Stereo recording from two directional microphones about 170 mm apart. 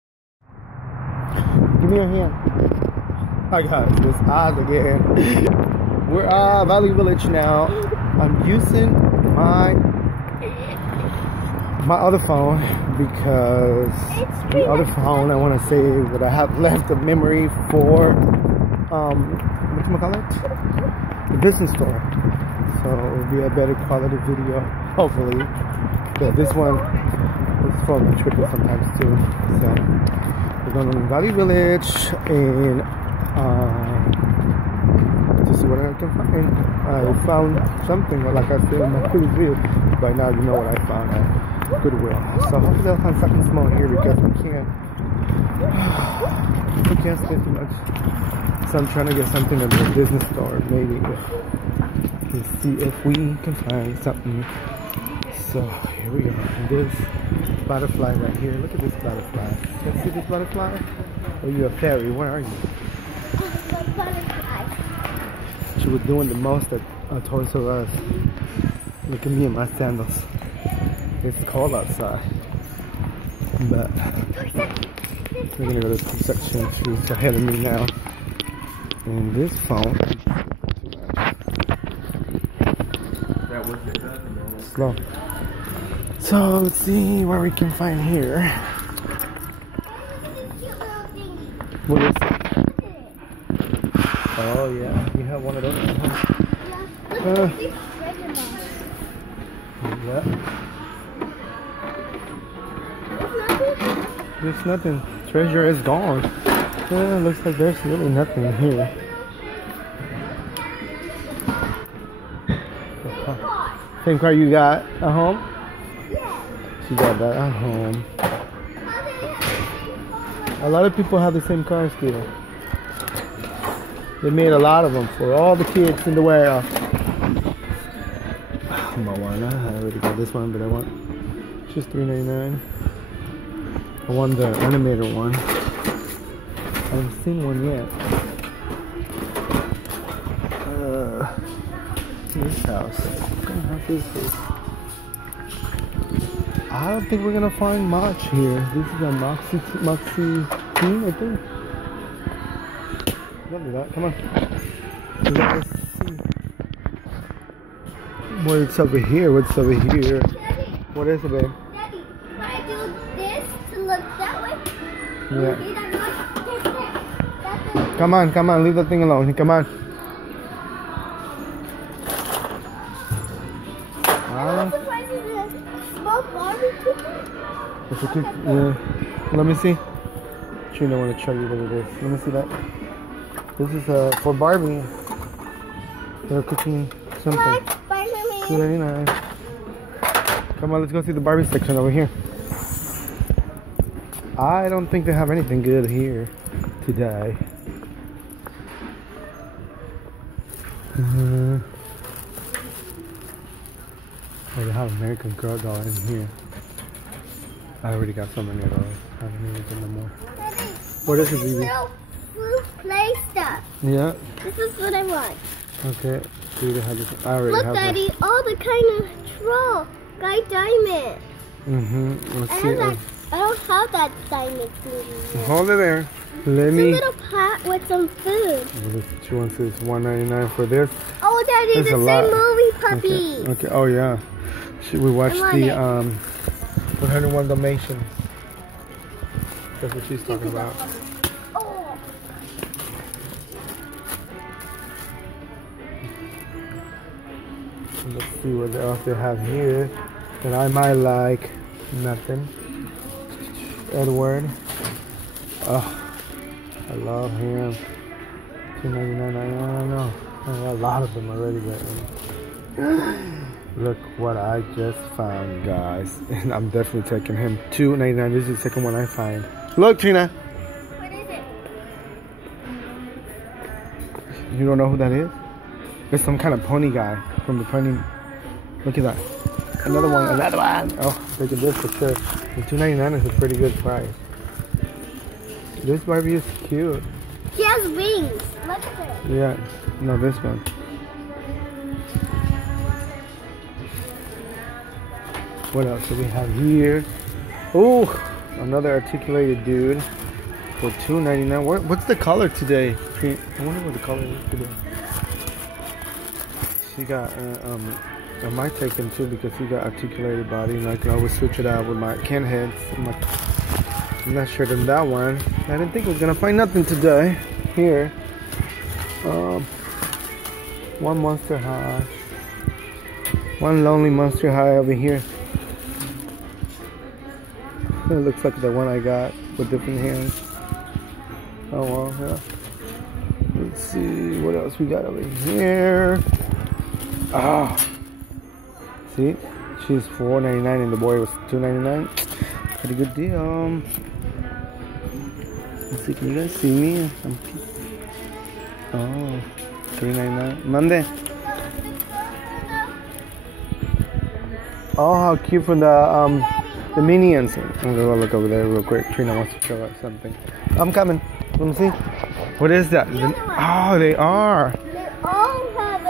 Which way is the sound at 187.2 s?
15° right (ahead or behind).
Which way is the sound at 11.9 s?
20° left (ahead or behind).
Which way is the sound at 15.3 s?
25° left (ahead or behind).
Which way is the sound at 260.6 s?
15° right (ahead or behind).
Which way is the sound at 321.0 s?
5° right (ahead or behind).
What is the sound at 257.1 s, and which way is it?
Speech, centre (ahead or behind).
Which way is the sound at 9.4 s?
20° left (ahead or behind).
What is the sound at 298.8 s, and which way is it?
Speech, centre (ahead or behind).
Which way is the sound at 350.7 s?
Centre (ahead or behind).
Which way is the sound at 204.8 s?
Centre (ahead or behind).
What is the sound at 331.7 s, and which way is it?
Speech, 5° right (ahead or behind).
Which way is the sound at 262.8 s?
10° right (ahead or behind).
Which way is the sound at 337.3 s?
Centre (ahead or behind).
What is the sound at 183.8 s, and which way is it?
Cutlery, 15° right (ahead or behind).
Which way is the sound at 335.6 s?
Centre (ahead or behind).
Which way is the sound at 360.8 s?
5° right (ahead or behind).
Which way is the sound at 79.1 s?
15° left (ahead or behind).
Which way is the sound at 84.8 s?
15° left (ahead or behind).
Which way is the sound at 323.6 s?
5° right (ahead or behind).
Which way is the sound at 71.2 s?
25° left (ahead or behind).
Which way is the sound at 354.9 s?
5° right (ahead or behind).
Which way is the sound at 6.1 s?
35° left (ahead or behind).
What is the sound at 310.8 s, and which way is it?
Speech, 15° right (ahead or behind).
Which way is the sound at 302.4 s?
5° right (ahead or behind).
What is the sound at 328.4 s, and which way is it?
Speech, 10° right (ahead or behind).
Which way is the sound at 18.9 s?
20° left (ahead or behind).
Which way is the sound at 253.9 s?
Centre (ahead or behind).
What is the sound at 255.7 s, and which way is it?
Speech, 5° right (ahead or behind).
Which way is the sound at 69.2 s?
35° left (ahead or behind).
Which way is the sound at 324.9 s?
Centre (ahead or behind).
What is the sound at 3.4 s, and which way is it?
Speech, 30° left (ahead or behind).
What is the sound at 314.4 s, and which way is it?
Speech, 15° right (ahead or behind).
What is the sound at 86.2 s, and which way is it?
Speech, 25° left (ahead or behind).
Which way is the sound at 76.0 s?
25° left (ahead or behind).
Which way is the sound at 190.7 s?
Centre (ahead or behind).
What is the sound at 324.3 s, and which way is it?
Speech, 10° right (ahead or behind).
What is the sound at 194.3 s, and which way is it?
Speech, 5° left (ahead or behind).